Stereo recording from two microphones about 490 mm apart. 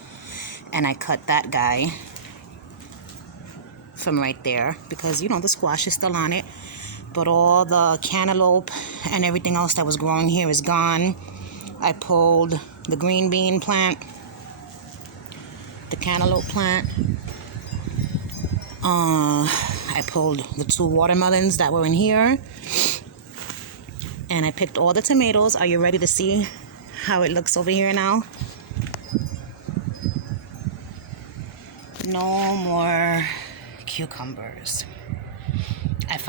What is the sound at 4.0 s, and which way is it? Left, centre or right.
Speech, left.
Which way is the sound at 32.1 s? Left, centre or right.
Left.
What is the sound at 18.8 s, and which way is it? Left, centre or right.
Speech, left.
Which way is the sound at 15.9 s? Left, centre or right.
Left.